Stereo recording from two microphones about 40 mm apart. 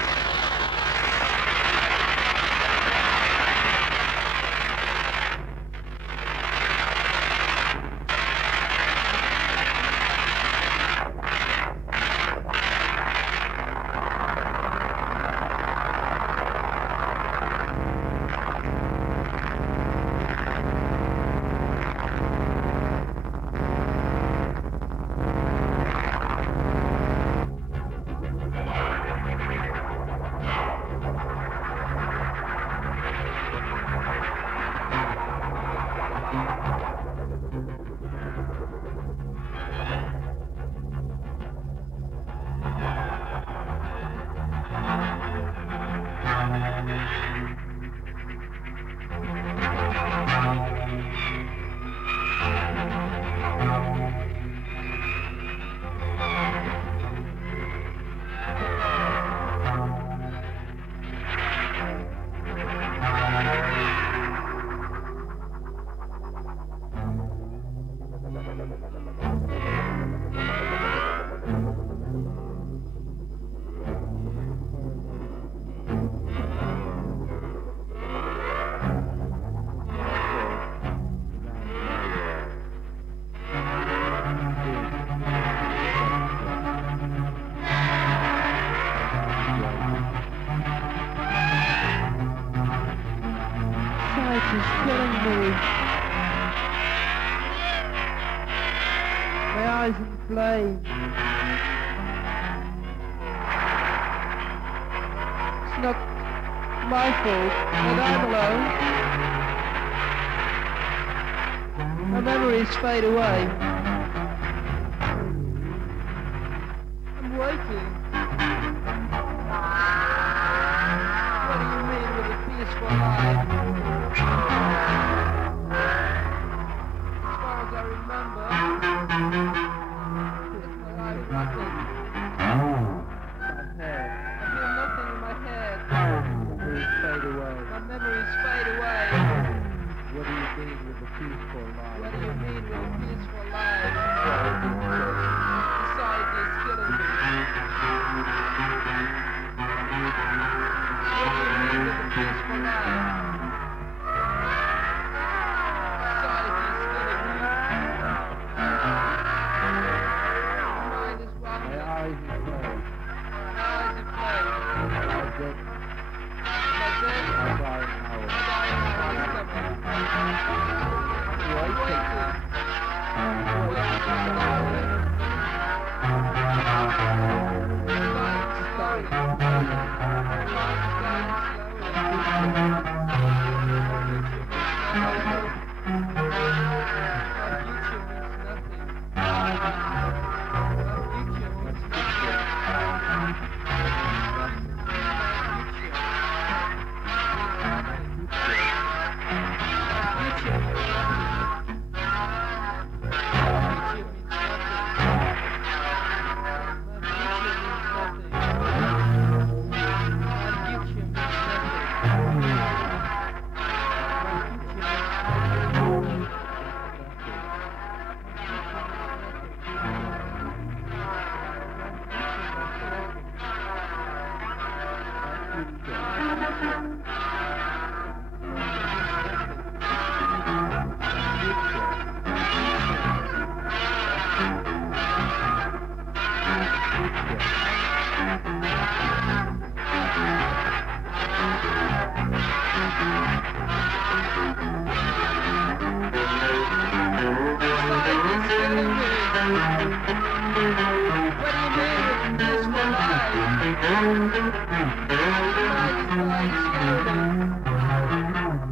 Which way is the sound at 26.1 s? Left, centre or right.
Left.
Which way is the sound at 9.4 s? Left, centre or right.
Left.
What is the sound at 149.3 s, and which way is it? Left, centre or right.
Music, left.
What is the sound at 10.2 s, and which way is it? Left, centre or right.
Vehicle, centre.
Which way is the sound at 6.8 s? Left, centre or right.
Left.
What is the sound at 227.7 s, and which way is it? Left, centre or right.
Church bell, centre.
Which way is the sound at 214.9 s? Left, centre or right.
Centre.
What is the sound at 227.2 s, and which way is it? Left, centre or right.
Music, centre.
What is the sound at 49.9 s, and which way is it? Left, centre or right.
Music, centre.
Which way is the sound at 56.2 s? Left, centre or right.
Centre.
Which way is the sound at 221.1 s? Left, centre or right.
Left.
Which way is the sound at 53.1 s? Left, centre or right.
Left.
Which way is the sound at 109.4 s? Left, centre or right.
Left.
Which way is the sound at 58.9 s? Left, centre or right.
Left.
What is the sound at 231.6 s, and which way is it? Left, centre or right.
Music, centre.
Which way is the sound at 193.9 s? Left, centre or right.
Centre.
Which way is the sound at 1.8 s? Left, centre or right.
Centre.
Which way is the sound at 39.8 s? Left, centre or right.
Left.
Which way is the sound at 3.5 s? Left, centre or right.
Left.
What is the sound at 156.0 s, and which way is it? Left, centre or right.
Vehicle, centre.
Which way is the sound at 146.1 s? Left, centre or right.
Left.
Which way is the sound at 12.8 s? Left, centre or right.
Left.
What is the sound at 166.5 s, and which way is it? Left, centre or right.
Music, centre.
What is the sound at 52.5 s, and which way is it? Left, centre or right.
Music, left.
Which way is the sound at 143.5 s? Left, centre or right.
Centre.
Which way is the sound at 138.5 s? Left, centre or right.
Centre.